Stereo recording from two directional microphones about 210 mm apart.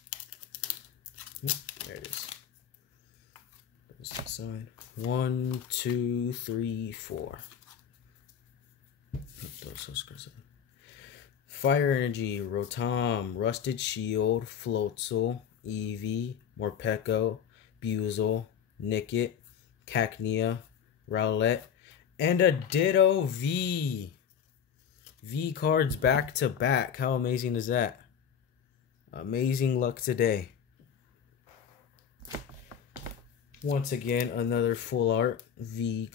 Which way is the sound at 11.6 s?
60° left (ahead or behind).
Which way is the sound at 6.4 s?
55° left (ahead or behind).